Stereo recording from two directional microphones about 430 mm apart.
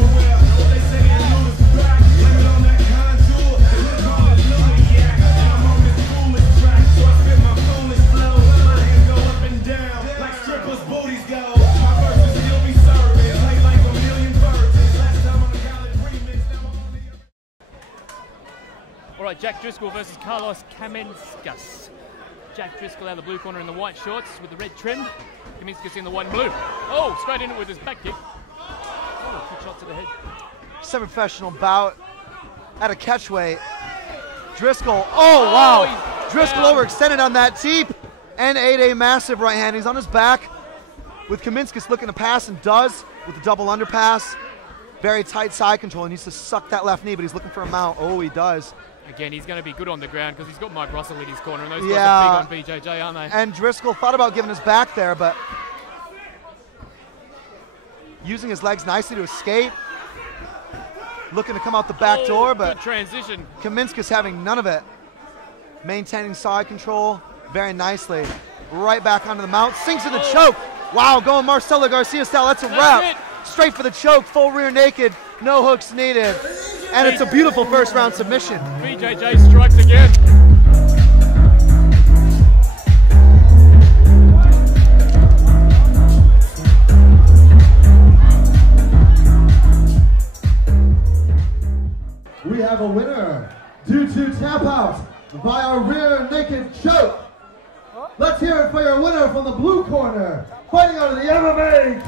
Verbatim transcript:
Alright, Jack Driscoll versus Carlos Kamenskas. Jack Driscoll out of the blue corner in the white shorts with the red trim. Kamenskas in the white and blue. Oh, straight in it with his back kick. Oh, a few shots to the head. Semi-professional bout at a catchweight. Driscoll, oh wow! Oh, Driscoll down. Overextended on that teep and ate a massive right hand. He's on his back with Kamenskas looking to pass and does with the double underpass. Very tight side control. He needs to suck that left knee, but he's looking for a mount. Oh, he does. Again, he's going to be good on the ground because he's got Mike Russell in his corner, and those yeah. guys are big on B J J, aren't they? And Driscoll thought about giving his back there, but using his legs nicely to escape. Looking to come out the back oh, door, but good transition. Kamenskas having none of it. Maintaining side control very nicely. Right back onto the mount, sinks in the oh. choke. Wow, going Marcelo Garcia style, that's a that's wrap. It. Straight for the choke, full rear naked, no hooks needed. And it's a beautiful first round submission. B J J strikes again. We have a winner due to tap out via rear naked choke. Let's hear it for your winner from the blue corner, fighting out of the M M A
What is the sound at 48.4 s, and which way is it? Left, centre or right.
Speech, right.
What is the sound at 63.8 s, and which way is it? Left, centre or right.
A man's voice, right.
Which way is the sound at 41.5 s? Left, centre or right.
Right.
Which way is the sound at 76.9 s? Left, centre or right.
Right.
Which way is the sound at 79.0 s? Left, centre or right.
Left.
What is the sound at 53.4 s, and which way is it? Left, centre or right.
Speech, right.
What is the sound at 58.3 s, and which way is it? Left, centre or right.
Speech, right.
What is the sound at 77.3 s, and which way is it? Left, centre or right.
A man's voice, right.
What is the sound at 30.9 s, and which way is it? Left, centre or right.
Speech, right.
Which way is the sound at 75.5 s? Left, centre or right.
Right.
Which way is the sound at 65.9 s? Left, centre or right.
Right.